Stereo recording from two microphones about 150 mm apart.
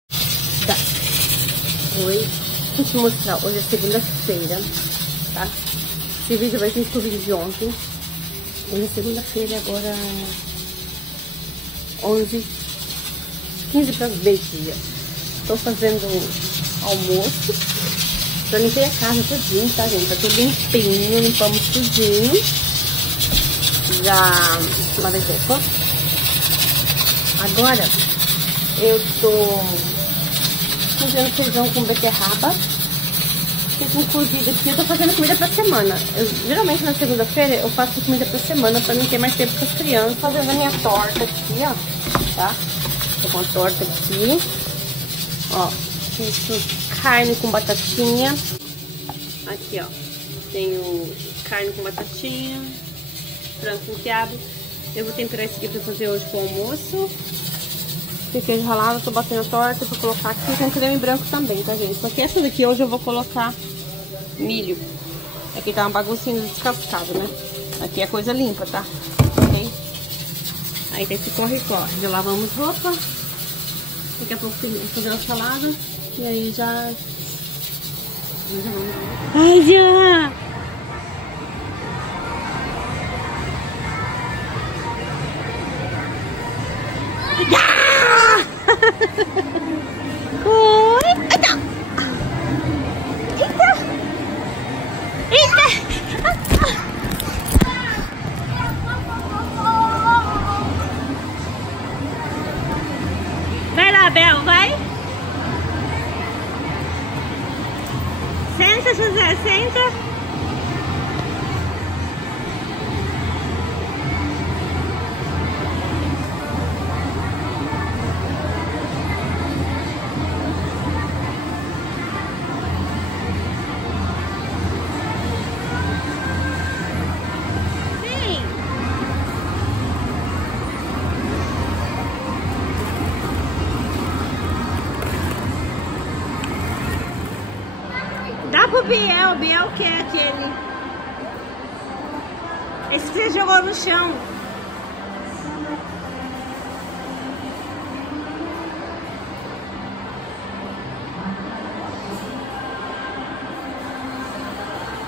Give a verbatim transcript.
Tá. Oi. Vou te mostrar. Hoje é segunda-feira, tá? Esse vídeo vai vir com o vídeo de ontem. Hoje é segunda-feira, agora onze, quinze para as meio-dia. Estou fazendo almoço. Já limpei a casa todinho, tá, gente? Tá tudo limpinho, limpamos tudinho. Já lavei roupa. Agora eu tô fazendo feijão com beterraba. Com cozido aqui, eu tô fazendo comida pra semana. Eu, geralmente na segunda-feira eu faço comida pra semana pra não ter mais tempo com as crianças. Fazendo a minha torta aqui, ó, tá? Tô com a torta aqui, ó. Fiz carne com batatinha. Aqui, ó. Tenho carne com batatinha, frango com quiabo. Eu vou temperar isso aqui pra fazer hoje com o almoço. Tem queijo ralado, eu tô batendo a torta pra colocar aqui. Tem creme branco também, tá, gente? Só que essa daqui hoje eu vou colocar milho. Aqui tá uma baguncinha descascada, né? Aqui é coisa limpa, tá? Ok? Aí tem esse corre-corre. Já lavamos roupa. Daqui a pouco fazer uma salada. E aí já... Ai, já! Oi! Eita! Eita! Eita! Vai lá, Bel, vai! Senta, José, senta! Dá pro Biel, o Biel quer aquele. Esse que você jogou no chão.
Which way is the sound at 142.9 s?
20° left (ahead or behind).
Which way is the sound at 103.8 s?
10° left (ahead or behind).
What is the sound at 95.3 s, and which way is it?
Music, centre (ahead or behind).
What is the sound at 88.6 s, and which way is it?
Vehicle, 20° left (ahead or behind).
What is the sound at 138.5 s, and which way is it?
Speech, 20° left (ahead or behind).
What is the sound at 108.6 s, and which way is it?
Vehicle, 20° left (ahead or behind).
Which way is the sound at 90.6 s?
5° left (ahead or behind).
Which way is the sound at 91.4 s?
10° left (ahead or behind).